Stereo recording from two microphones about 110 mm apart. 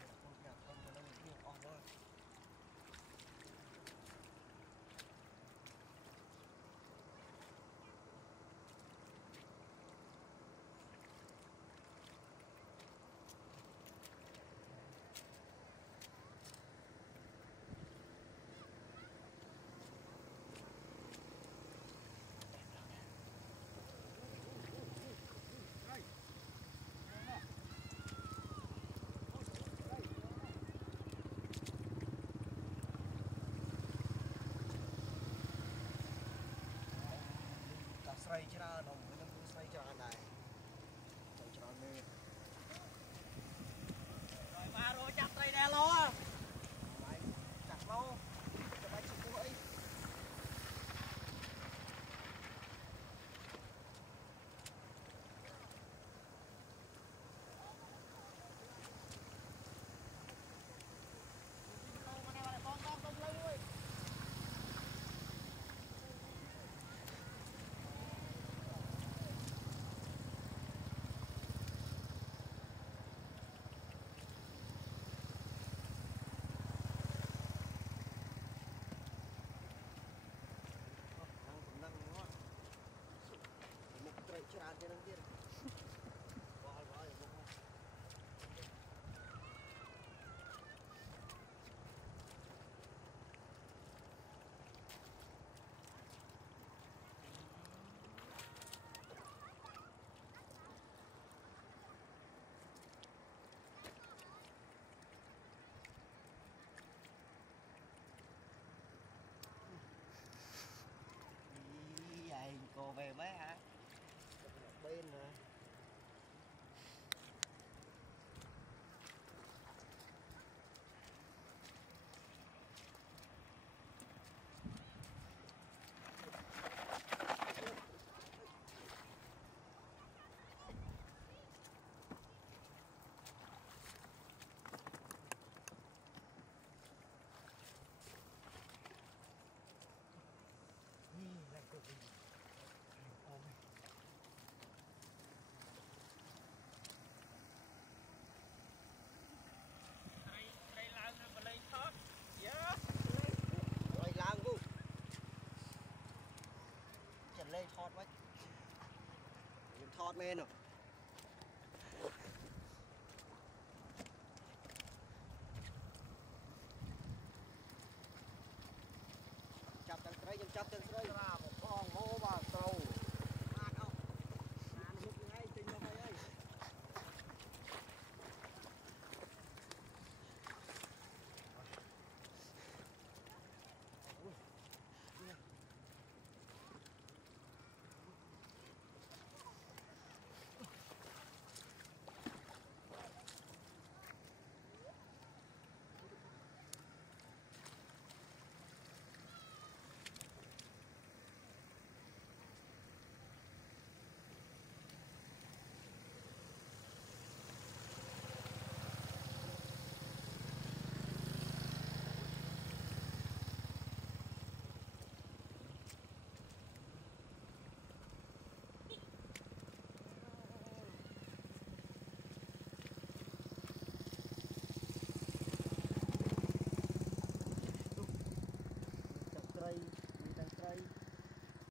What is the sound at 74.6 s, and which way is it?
Vehicle, 30° right (ahead or behind).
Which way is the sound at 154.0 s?
5° right (ahead or behind).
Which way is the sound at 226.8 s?
25° left (ahead or behind).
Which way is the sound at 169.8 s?
10° left (ahead or behind).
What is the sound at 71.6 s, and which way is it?
Lawn mower, 30° right (ahead or behind).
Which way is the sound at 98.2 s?
10° left (ahead or behind).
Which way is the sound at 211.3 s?
30° right (ahead or behind).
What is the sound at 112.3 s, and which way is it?
Pour, 5° right (ahead or behind).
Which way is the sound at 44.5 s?
25° left (ahead or behind).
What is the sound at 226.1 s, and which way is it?
Vehicle, 5° left (ahead or behind).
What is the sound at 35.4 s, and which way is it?
Vehicle, 30° right (ahead or behind).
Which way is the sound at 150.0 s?
20° left (ahead or behind).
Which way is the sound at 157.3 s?
Centre (ahead or behind).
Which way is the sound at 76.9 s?
30° left (ahead or behind).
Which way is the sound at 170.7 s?
30° right (ahead or behind).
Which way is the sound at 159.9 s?
Centre (ahead or behind).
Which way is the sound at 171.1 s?
30° right (ahead or behind).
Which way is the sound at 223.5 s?
30° right (ahead or behind).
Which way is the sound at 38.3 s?
5° right (ahead or behind).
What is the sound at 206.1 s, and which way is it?
Vehicle, 30° left (ahead or behind).